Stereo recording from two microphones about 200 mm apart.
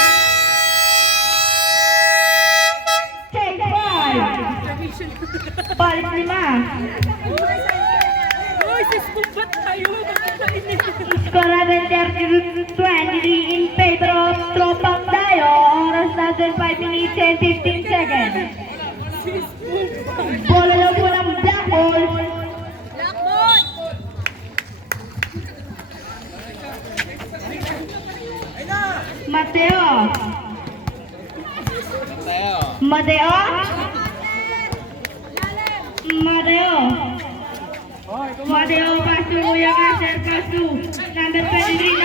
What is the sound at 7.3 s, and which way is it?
Run, 50° right (ahead or behind).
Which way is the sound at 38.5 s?
50° left (ahead or behind).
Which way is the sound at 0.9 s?
35° right (ahead or behind).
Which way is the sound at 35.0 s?
50° right (ahead or behind).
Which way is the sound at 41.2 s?
40° left (ahead or behind).